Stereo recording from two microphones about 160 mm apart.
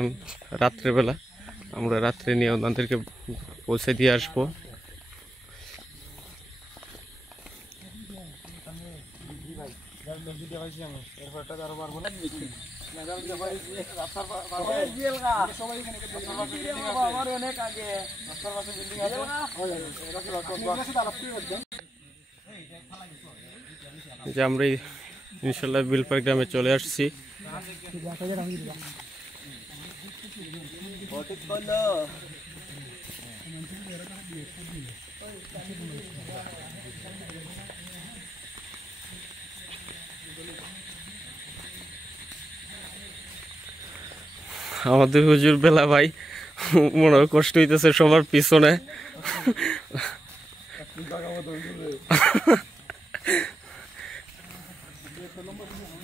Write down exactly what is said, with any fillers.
রাত্রেবেলা আমরা রাত্রে নিয়ে ওনাদেরকে পৌঁছে দিয়ে আসবো। যে আমরা ইনশাল্লাহ বিলপাড় গ্রামে চলে আসছি। আমাদের হুজুর বেলা ভাই মনে কষ্ট হইতেছে সবার পিছনে।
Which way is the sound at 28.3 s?
35° right (ahead or behind).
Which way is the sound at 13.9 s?
10° left (ahead or behind).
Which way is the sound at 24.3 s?
Centre (ahead or behind).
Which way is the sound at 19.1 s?
5° left (ahead or behind).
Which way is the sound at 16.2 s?
Centre (ahead or behind).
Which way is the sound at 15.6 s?
15° left (ahead or behind).